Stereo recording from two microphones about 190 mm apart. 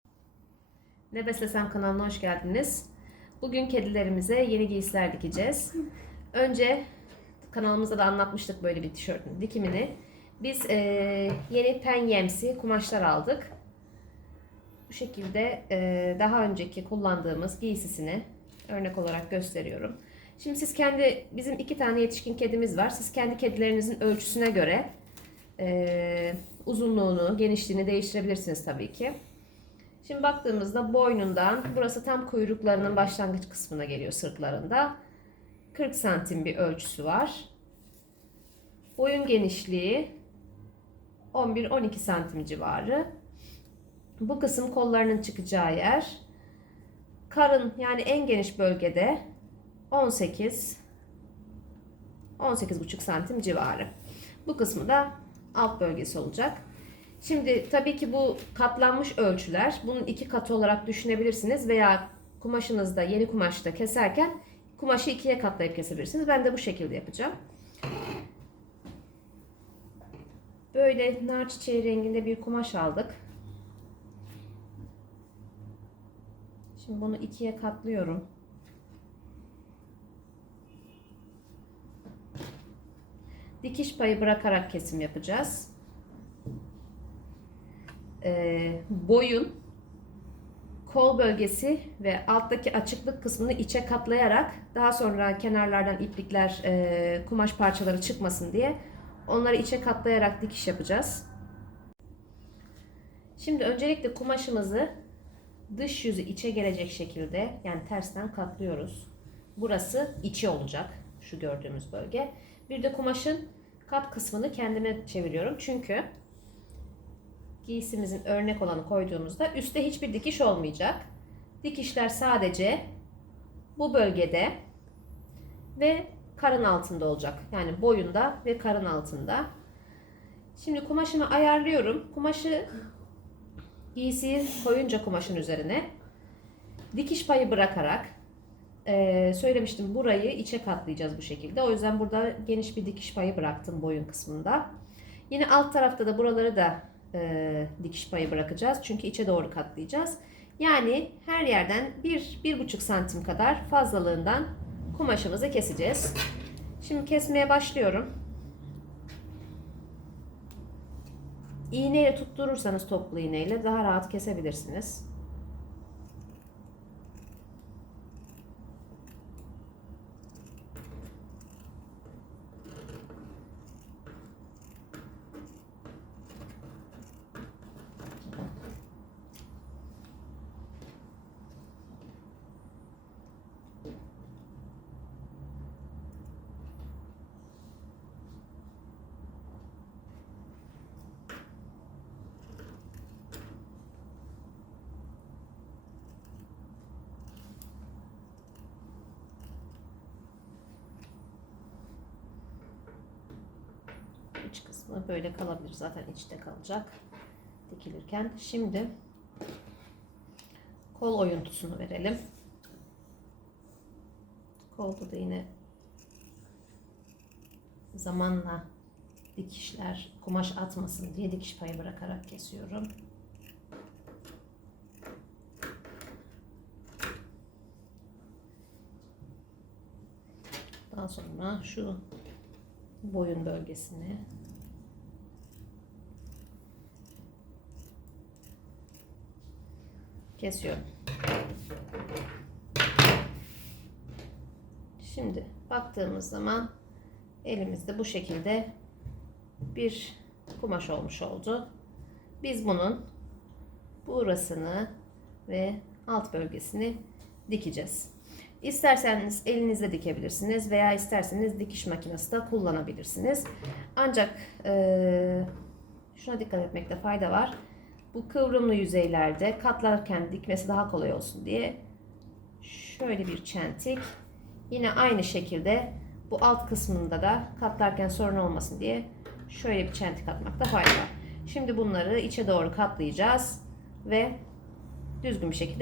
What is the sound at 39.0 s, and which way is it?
A woman's voice, 45° left (ahead or behind).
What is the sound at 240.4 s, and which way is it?
A woman's voice, 40° left (ahead or behind).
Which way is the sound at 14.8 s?
45° left (ahead or behind).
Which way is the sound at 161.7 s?
40° left (ahead or behind).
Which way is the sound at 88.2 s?
50° left (ahead or behind).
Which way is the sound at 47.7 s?
45° left (ahead or behind).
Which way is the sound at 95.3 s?
50° left (ahead or behind).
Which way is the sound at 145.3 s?
45° left (ahead or behind).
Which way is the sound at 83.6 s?
45° left (ahead or behind).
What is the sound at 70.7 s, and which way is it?
A woman's voice, 50° left (ahead or behind).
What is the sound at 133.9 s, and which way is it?
A woman's voice, 45° left (ahead or behind).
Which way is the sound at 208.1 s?
40° left (ahead or behind).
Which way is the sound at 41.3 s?
40° left (ahead or behind).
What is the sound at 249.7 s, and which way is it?
Speech, 40° left (ahead or behind).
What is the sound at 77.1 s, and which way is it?
A woman's voice, 50° left (ahead or behind).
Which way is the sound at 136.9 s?
50° left (ahead or behind).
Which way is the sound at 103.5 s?
45° left (ahead or behind).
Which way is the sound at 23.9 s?
50° left (ahead or behind).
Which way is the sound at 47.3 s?
45° left (ahead or behind).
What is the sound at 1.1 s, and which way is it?
A woman's voice, 50° left (ahead or behind).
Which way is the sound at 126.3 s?
45° left (ahead or behind).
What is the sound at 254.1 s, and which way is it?
A woman's voice, 40° left (ahead or behind).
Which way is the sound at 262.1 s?
45° left (ahead or behind).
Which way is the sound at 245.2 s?
45° left (ahead or behind).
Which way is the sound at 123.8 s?
45° left (ahead or behind).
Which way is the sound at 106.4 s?
45° left (ahead or behind).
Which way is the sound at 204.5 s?
40° left (ahead or behind).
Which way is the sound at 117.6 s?
45° left (ahead or behind).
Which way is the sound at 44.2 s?
45° left (ahead or behind).